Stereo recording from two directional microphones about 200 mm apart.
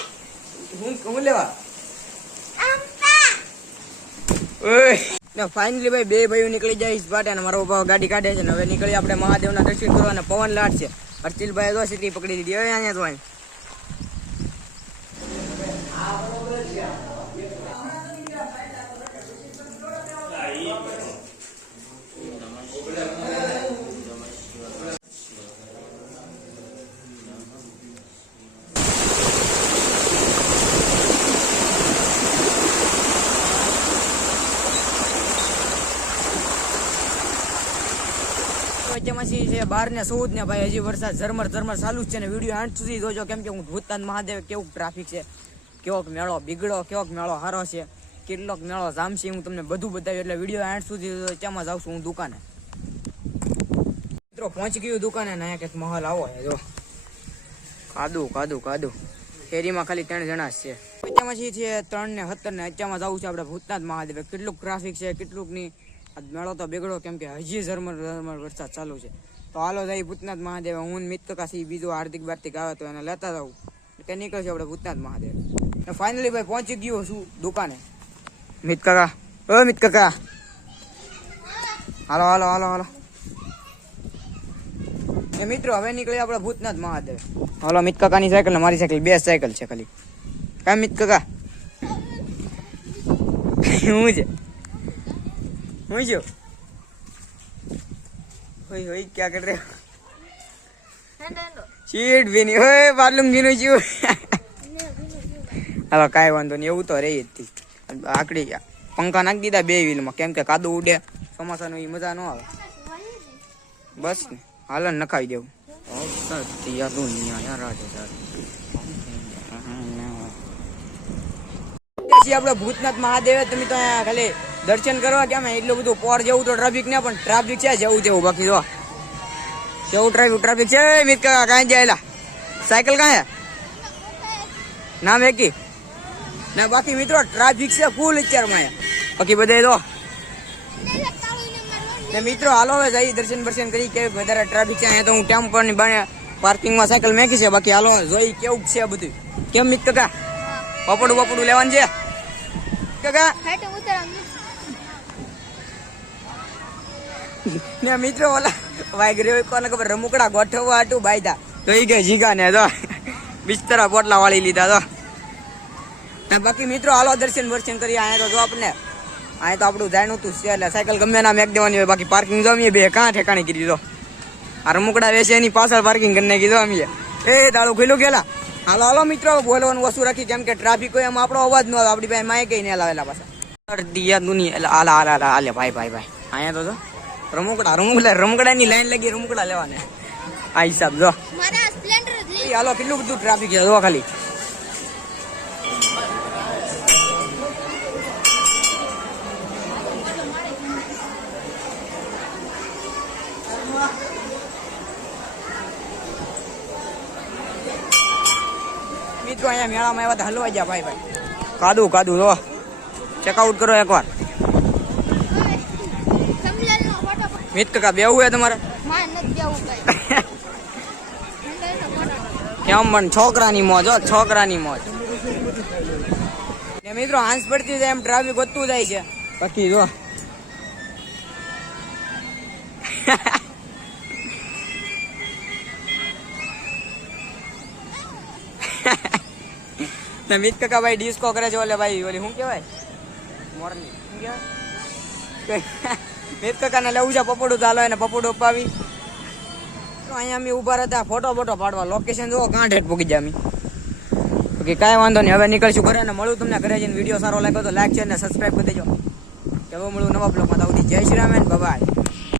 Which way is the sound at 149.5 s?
20° left (ahead or behind).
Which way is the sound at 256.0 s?
Centre (ahead or behind).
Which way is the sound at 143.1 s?
10° left (ahead or behind).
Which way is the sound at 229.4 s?
55° left (ahead or behind).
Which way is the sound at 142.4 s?
Centre (ahead or behind).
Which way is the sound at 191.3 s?
45° right (ahead or behind).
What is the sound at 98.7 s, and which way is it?
Speech, 10° left (ahead or behind).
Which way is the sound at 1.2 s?
Centre (ahead or behind).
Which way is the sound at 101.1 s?
10° right (ahead or behind).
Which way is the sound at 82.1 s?
15° left (ahead or behind).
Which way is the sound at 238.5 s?
Centre (ahead or behind).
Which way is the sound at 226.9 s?
Centre (ahead or behind).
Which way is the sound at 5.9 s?
20° left (ahead or behind).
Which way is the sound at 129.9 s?
25° left (ahead or behind).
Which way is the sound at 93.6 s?
Centre (ahead or behind).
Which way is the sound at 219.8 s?
10° left (ahead or behind).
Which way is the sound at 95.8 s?
10° left (ahead or behind).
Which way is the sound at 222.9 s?
10° right (ahead or behind).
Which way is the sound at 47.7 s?
10° left (ahead or behind).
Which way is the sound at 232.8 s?
5° left (ahead or behind).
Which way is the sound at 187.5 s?
30° left (ahead or behind).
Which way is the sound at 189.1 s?
Centre (ahead or behind).